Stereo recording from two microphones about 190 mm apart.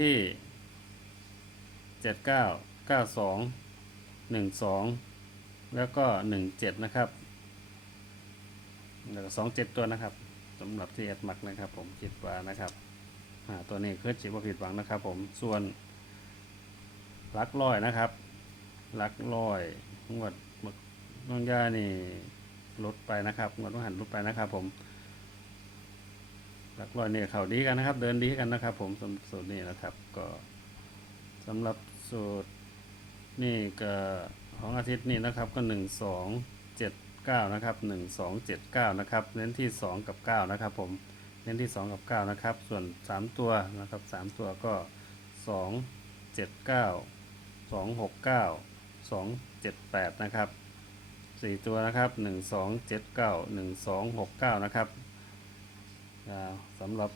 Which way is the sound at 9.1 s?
25° left (ahead or behind).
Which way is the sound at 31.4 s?
25° left (ahead or behind).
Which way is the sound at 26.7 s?
20° left (ahead or behind).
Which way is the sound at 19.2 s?
25° left (ahead or behind).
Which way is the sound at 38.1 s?
25° left (ahead or behind).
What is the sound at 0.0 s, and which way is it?
Speech, 20° left (ahead or behind).